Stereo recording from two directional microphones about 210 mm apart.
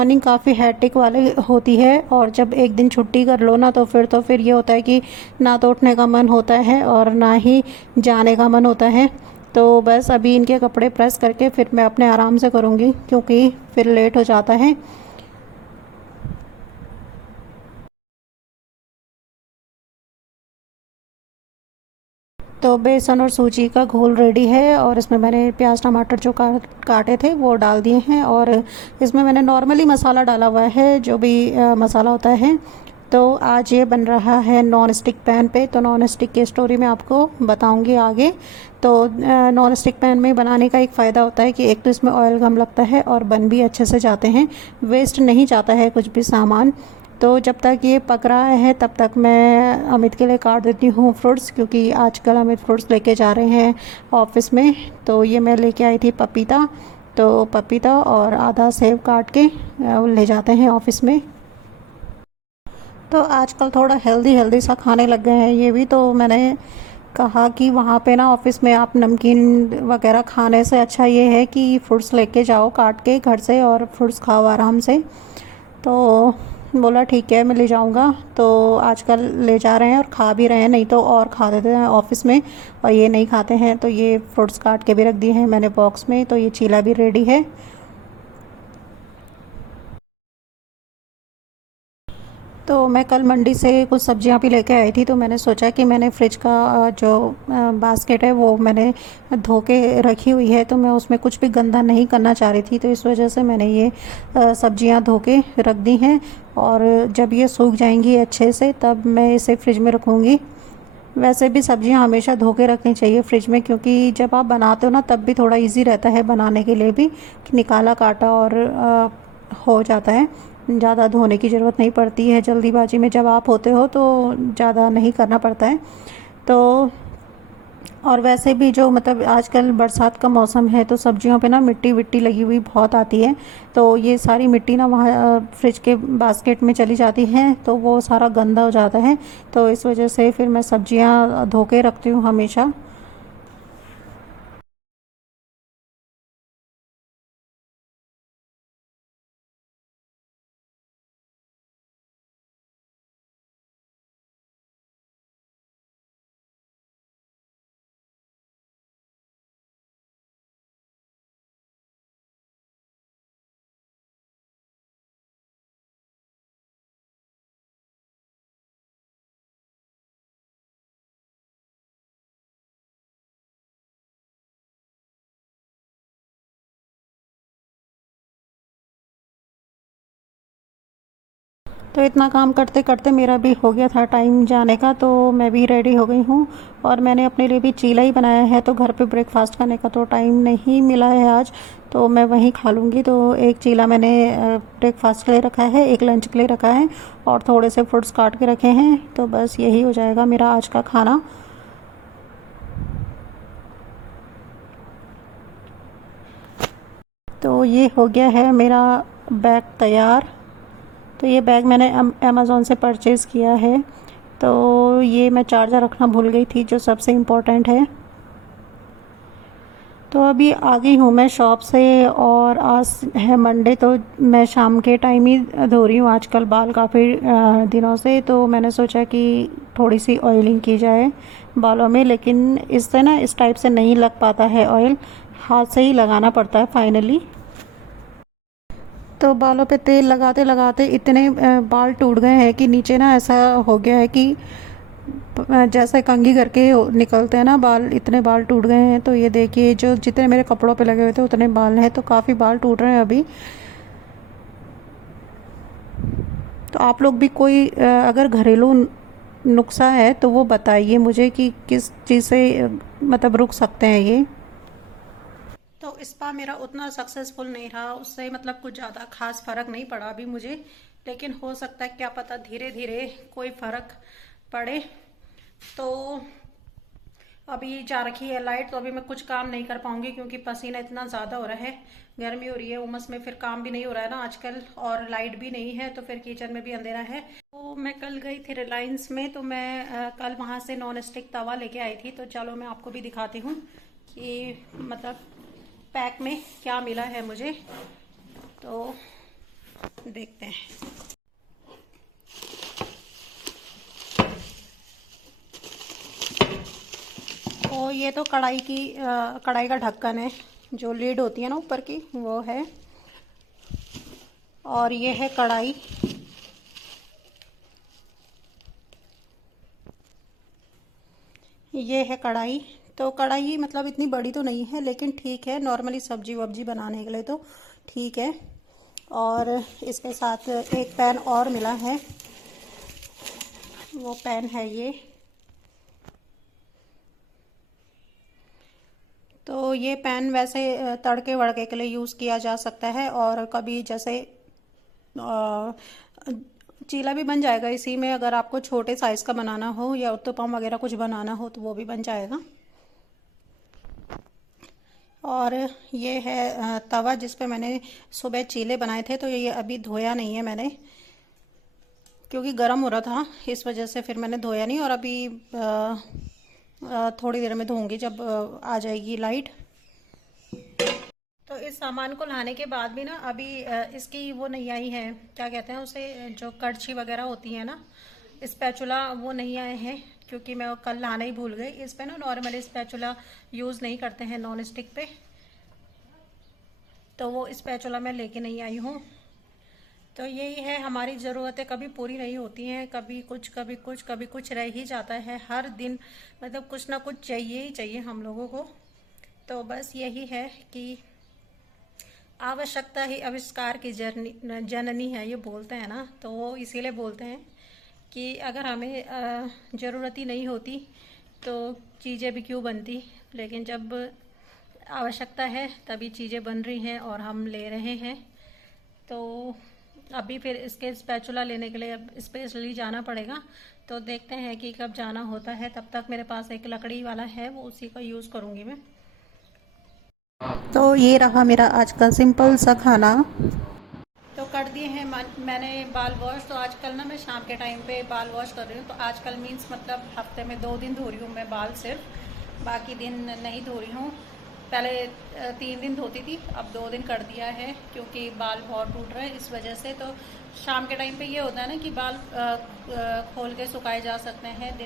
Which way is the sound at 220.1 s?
30° right (ahead or behind).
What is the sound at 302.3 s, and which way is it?
Crumpling, 15° left (ahead or behind).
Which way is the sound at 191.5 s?
35° right (ahead or behind).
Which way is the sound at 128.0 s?
35° right (ahead or behind).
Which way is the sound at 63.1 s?
40° right (ahead or behind).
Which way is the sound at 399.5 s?
5° left (ahead or behind).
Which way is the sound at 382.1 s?
10° left (ahead or behind).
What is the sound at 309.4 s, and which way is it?
Speech, 10° left (ahead or behind).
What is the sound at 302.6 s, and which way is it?
Patter, 15° left (ahead or behind).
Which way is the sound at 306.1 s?
20° left (ahead or behind).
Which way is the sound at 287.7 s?
Centre (ahead or behind).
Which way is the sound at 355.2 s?
5° left (ahead or behind).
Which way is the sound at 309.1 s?
Centre (ahead or behind).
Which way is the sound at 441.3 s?
5° left (ahead or behind).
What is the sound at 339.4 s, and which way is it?
A woman's voice, centre (ahead or behind).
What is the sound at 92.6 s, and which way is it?
A woman's voice, 40° right (ahead or behind).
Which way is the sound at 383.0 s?
5° left (ahead or behind).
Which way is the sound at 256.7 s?
40° right (ahead or behind).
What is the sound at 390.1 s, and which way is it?
A woman's voice, centre (ahead or behind).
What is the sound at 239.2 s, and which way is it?
A woman's voice, 40° right (ahead or behind).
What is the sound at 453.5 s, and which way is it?
A woman's voice, 5° left (ahead or behind).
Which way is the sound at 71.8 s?
35° right (ahead or behind).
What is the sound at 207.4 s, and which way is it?
Speech, 40° right (ahead or behind).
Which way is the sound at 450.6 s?
Centre (ahead or behind).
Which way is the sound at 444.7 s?
5° left (ahead or behind).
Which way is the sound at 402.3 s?
5° left (ahead or behind).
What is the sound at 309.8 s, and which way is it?
A woman's voice, centre (ahead or behind).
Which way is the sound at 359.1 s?
5° left (ahead or behind).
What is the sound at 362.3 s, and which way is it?
A woman's voice, 5° left (ahead or behind).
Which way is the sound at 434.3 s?
Centre (ahead or behind).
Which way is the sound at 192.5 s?
35° right (ahead or behind).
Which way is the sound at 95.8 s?
40° right (ahead or behind).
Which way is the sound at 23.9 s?
40° right (ahead or behind).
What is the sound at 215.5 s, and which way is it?
A woman's voice, 30° right (ahead or behind).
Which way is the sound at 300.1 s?
Centre (ahead or behind).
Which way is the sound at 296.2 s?
Centre (ahead or behind).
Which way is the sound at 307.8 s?
15° left (ahead or behind).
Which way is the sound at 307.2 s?
20° left (ahead or behind).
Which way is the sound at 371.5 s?
Centre (ahead or behind).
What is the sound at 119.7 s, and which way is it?
A woman's voice, 35° right (ahead or behind).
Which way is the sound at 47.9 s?
40° right (ahead or behind).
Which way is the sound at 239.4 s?
45° right (ahead or behind).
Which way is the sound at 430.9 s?
45° right (ahead or behind).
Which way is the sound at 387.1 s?
Centre (ahead or behind).